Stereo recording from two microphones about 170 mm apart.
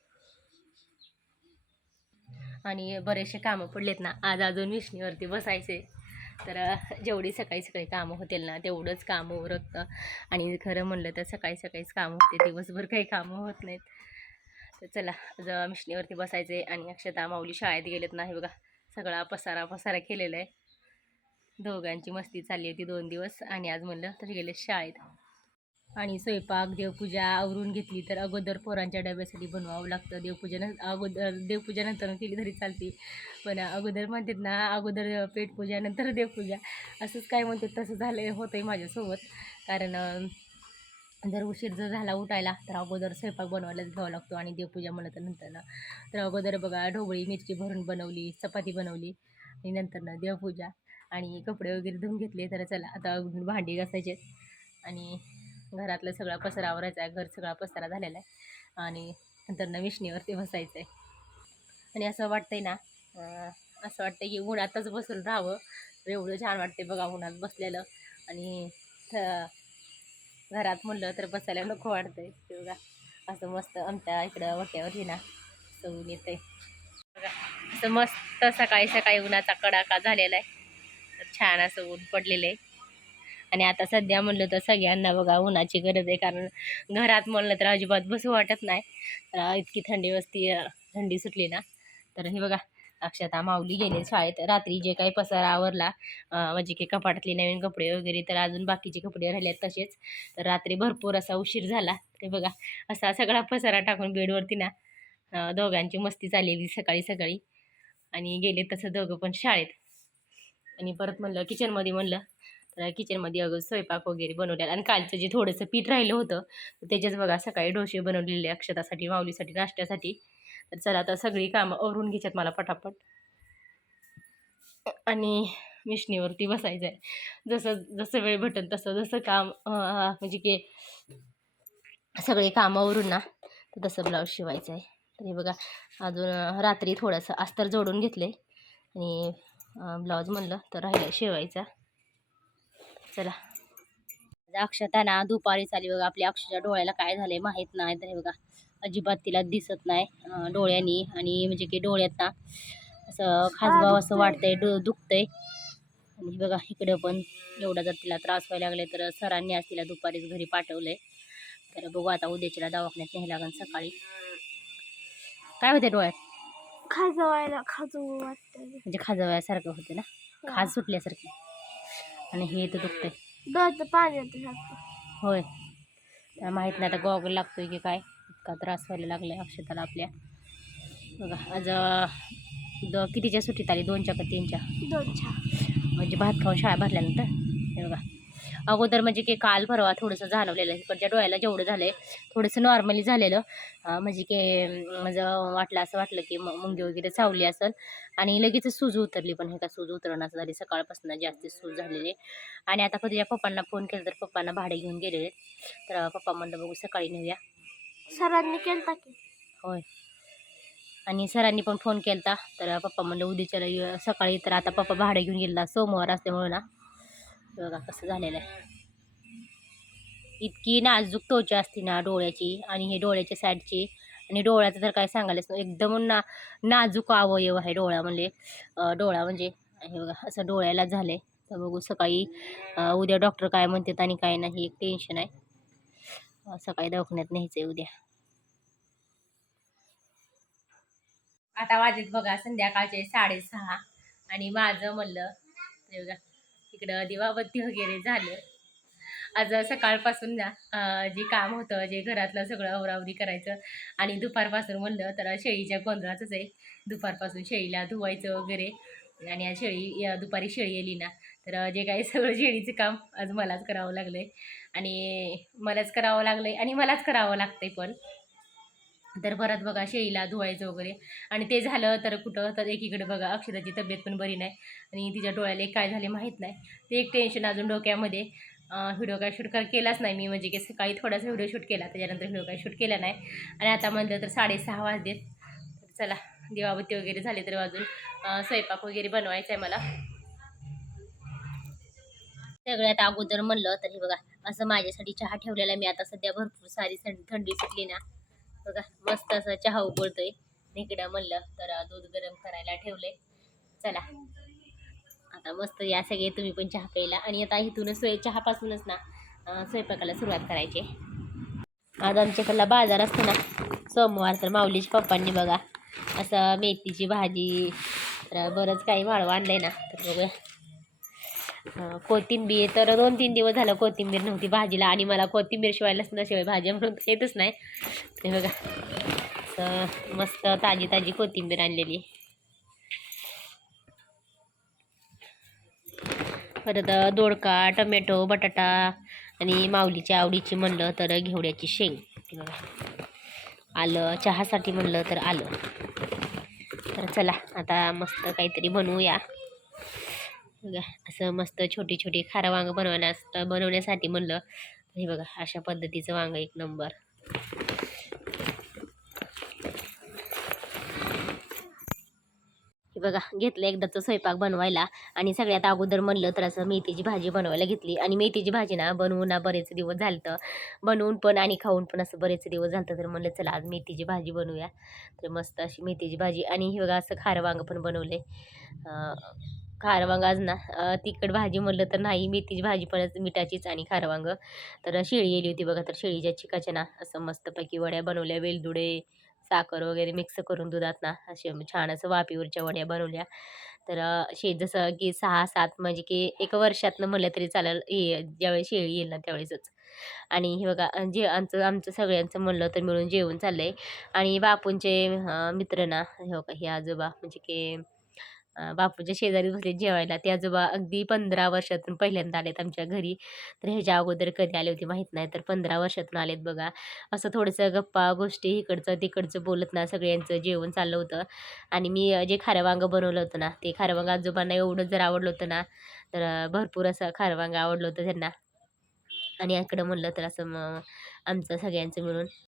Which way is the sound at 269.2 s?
10° left (ahead or behind).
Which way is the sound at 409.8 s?
5° right (ahead or behind).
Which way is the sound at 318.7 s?
10° left (ahead or behind).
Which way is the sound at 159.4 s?
5° left (ahead or behind).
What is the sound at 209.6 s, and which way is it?
Speech, 10° left (ahead or behind).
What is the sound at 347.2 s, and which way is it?
Speech, 10° left (ahead or behind).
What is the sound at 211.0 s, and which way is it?
A woman's voice, 10° left (ahead or behind).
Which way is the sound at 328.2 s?
15° left (ahead or behind).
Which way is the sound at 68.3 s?
10° left (ahead or behind).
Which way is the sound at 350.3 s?
5° left (ahead or behind).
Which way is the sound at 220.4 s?
5° left (ahead or behind).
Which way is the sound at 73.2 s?
10° left (ahead or behind).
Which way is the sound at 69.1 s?
10° left (ahead or behind).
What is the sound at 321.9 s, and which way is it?
Speech, 15° left (ahead or behind).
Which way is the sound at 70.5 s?
10° left (ahead or behind).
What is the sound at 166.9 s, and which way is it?
Speech, 5° right (ahead or behind).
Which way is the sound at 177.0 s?
5° right (ahead or behind).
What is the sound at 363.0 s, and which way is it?
A woman's voice, 5° right (ahead or behind).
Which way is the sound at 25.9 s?
10° left (ahead or behind).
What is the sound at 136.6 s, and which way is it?
Speech, 20° left (ahead or behind).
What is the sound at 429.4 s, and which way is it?
A woman's voice, 5° right (ahead or behind).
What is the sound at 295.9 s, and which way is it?
A woman's voice, 5° left (ahead or behind).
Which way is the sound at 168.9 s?
15° left (ahead or behind).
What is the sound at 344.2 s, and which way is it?
A woman's voice, 5° left (ahead or behind).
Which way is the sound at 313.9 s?
5° left (ahead or behind).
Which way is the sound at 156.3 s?
5° left (ahead or behind).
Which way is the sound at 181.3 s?
15° left (ahead or behind).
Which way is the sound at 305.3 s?
5° left (ahead or behind).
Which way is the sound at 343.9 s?
20° right (ahead or behind).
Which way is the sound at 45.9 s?
5° left (ahead or behind).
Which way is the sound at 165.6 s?
15° left (ahead or behind).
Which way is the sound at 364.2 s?
5° right (ahead or behind).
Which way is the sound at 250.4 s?
5° left (ahead or behind).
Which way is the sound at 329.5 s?
15° left (ahead or behind).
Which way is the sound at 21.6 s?
5° left (ahead or behind).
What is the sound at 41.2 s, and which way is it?
Speech, 5° left (ahead or behind).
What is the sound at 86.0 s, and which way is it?
A woman's voice, 10° left (ahead or behind).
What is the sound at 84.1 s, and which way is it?
Speech, 20° left (ahead or behind).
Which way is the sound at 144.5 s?
5° left (ahead or behind).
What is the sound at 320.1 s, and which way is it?
Speech, 30° left (ahead or behind).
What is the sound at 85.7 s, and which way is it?
Speech, 25° left (ahead or behind).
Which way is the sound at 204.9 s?
10° left (ahead or behind).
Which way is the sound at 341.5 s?
5° left (ahead or behind).